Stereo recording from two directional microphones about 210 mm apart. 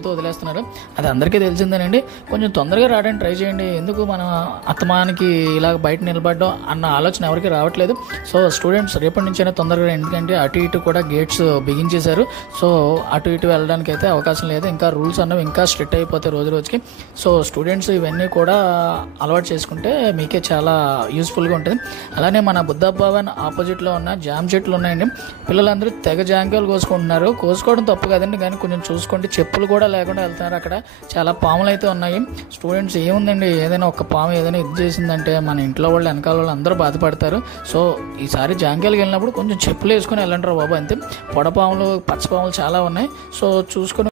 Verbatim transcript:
వదిలేస్తున్నారు. అది అందరికీ తెలిసిందేనండి. కొంచెం తొందరగా రావడానికి ట్రై చేయండి. ఎందుకు మనం అత్తమానికి ఇలా బయట నిలబడడం అన్న ఆలోచన ఎవరికి రావట్లేదు. సో స్టూడెంట్స్ రేపటి నుంచైనా తొందరగా, ఎందుకంటే అటు ఇటు కూడా గేట్స్ బిగించేశారు. సో అటు ఇటు వెళ్ళడానికి అయితే అవకాశం లేదు. ఇంకా రూల్స్ అన్నవి ఇంకా స్ట్రిక్ట్ అయిపోతాయి రోజు రోజుకి. సో స్టూడెంట్స్ ఇవన్నీ కూడా అలవాటు చేసుకుంటే మీకే చాలా యూస్ఫుల్గా ఉంటుంది. అలానే మన బుద్ధ భవన్ ఆపోజిట్లో ఉన్న జామ్ చెట్లు ఉన్నాయండి. పిల్లలందరూ తెగ జాంకాయలు కోసుకుంటున్నారు. కోసుకోవడం తప్పు కదండి, కానీ కొంచెం చూసుకోండి. చెప్పులు కూడా లేకుండా వెళ్తున్నారు. అక్కడ చాలా పాములు అయితే ఉన్నాయి. స్టూడెంట్స్ ఏముందండి, ఏదైనా ఒక పాము ఏదైనా ఇది చేసిందంటే మన ఇంట్లో వాళ్ళు వెనకాల వాళ్ళు అందరూ బాధపడతారు. సో ఈసారి జాంకాయలకు వెళ్ళినప్పుడు కొంచెం చెప్పులు వేసుకొని వెళ్ళంటారు బాబు. అంతే. పొడపాములు పచ్చపాములు చాలా ఉన్నాయి. సో చూసుకొని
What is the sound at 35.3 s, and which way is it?
Speech, 50° right (ahead or behind).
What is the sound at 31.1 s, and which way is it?
Speech, 50° right (ahead or behind).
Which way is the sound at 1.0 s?
50° right (ahead or behind).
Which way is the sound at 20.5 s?
50° right (ahead or behind).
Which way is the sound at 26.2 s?
50° right (ahead or behind).